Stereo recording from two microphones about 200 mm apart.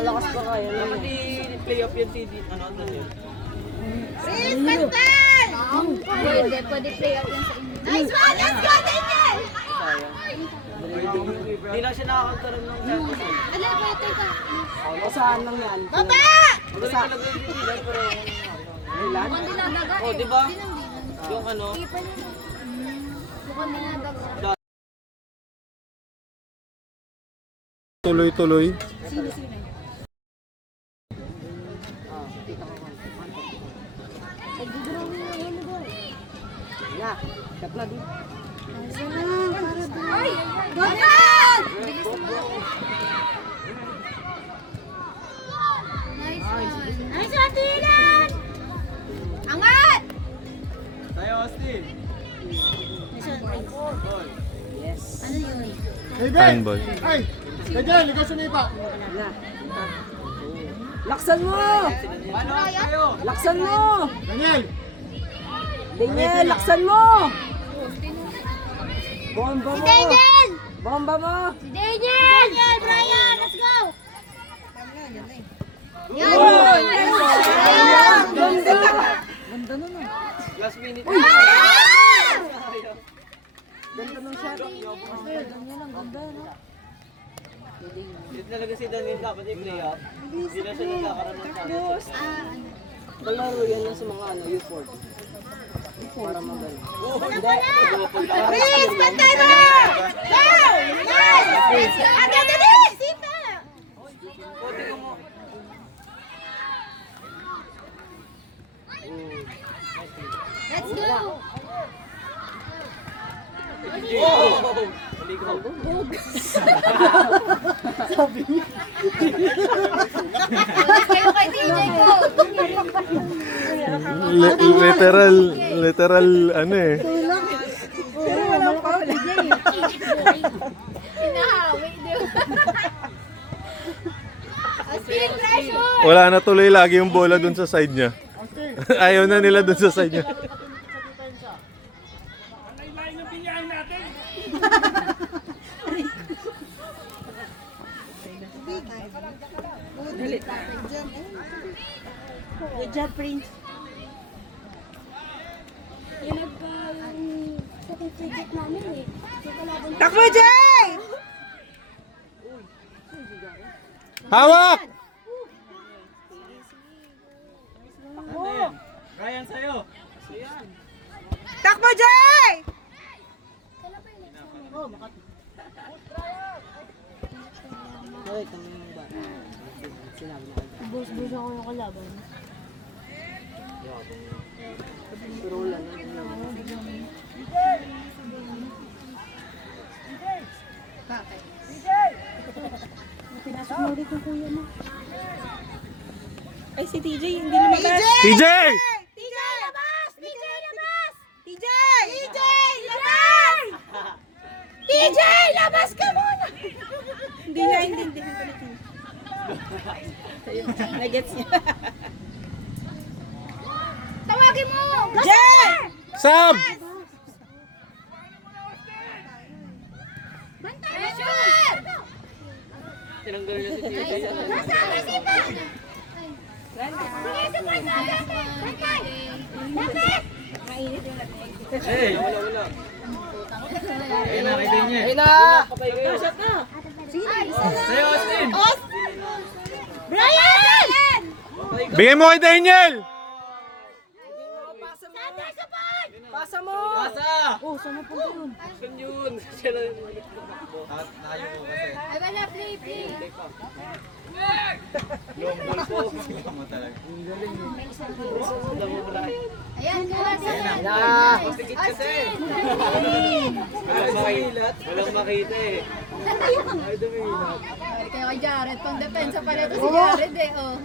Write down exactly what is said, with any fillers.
Malakas pa kaya lang. Naka-play-off yung T D. Ano ito yun? Sis, Pastel! Pwede, pwede play-off yung sa inyo. Nice one! Let's go, Daniel! Hindi lang siya nakakagkaroon ng chance. Ano, pwede ka? Saan lang yan? Baba! Magaling talaga yung T D lang, pero... Ilan? Mukhang dinadaga eh. O, diba? Yung ano? Mukhang dinadaga. Tuloy-tuloy. Sino, sino? Ya, cut lagi. Ay, Gogan! Nice one. Nice one, Tilan! Angat! Tayo, Austin. Nice one. Yes. Ano yun? Handball. Ay! Kajal, ikaw sumipa. Laksan mo! Ano tayo? Laksan mo! Daniel! Daniel, laksan mo! Bomba mo! Si Daniel! Bomba mo! Si Daniel! Daniel, Brian, let's go! Yan! Ganda! Ganda naman. Last minute. Ganda nung shot. Ganyan lang, ganda, no? Dito talaga si Daniel dapat i-play-up. Hindi na siya nagkakaroon ng chance. Balaro yan lang sa mga ano, U forty. Para magano. Chris, patay mo! Go! Nice! Agad na din! Sita! Puti ko mo. Let's go! Oh! Hindi ko magbubog. Sabi niya. Kayo kay D J ko. Literal, literal ano eh. Pero walang pa, D J. Inahawi din. Astin, pressure! Wala na tuloy lagi yung bola dun sa side niya. Ayaw na nila dun sa side niya. Good job, Prince. Yung nag-certificate namin eh. Takbo, Jay! Hawak! Takbo! Ryan, sa'yo. Takbo, Jay! Oh, makat. Wait, ang ba? Sinabi na kayo. Bus-bus ako yung kalaban. Pero wala na. Kakay. Pinasok mo ulit yung kuya mo. Ay, si T J, hindi lumabas. T J! T J, labas! T J, labas! T J! T J, labas! T J, labas ka muna! Hindi na, hindi, hindi. Nagets niya. Tawagin mo! Jay! Sab! Bantay mo siya! Tinanggal niya si T J. Nasama si Pa! Sige, support na natin! Bantay! Lapit! Mainit yung lapit. Hey! Wala, wala. Ayun na, kaitin niya. Ayun na! Shot na! Sige, isa na! Sa'yo, Austin! Brian! Bigay mo kay Daniel! Pasa mo! Pasa! Oh, saan na punta yun? Saan yun? Siya na yun. Nakayo mo kasi. Ay, wala, play, play. Long ball po. Sila mo talaga. Ayan, wala siya. Ayan! Mastikit kasi. Walang makita. Walang makita eh. Ay, dumilat. Kaya kay Jared, pang depensa pala ito si Jared eh, oh.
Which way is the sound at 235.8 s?
35° right (ahead or behind).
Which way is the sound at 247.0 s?
60° right (ahead or behind).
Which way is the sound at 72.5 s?
55° left (ahead or behind).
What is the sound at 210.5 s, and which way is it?
Speech, 40° right (ahead or behind).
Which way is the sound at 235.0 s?
20° right (ahead or behind).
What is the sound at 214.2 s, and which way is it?
Speech, 40° right (ahead or behind).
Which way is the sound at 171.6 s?
55° right (ahead or behind).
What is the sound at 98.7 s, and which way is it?
A child's voice, 50° left (ahead or behind).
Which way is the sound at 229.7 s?
35° left (ahead or behind).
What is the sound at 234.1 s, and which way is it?
Speech, 55° right (ahead or behind).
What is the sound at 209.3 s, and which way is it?
Hubbub, 30° left (ahead or behind).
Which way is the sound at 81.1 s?
55° right (ahead or behind).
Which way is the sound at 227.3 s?
40° left (ahead or behind).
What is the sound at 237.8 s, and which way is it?
Speech, 50° right (ahead or behind).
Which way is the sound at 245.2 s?
60° left (ahead or behind).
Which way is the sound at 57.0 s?
60° right (ahead or behind).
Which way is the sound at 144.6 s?
15° right (ahead or behind).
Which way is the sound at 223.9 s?
40° right (ahead or behind).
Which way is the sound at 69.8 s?
45° left (ahead or behind).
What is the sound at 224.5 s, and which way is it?
Children playing, 40° left (ahead or behind).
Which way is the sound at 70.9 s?
15° right (ahead or behind).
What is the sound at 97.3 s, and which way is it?
A child's voice, 60° left (ahead or behind).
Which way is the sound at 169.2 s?
60° right (ahead or behind).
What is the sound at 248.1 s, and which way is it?
Speech, 55° left (ahead or behind).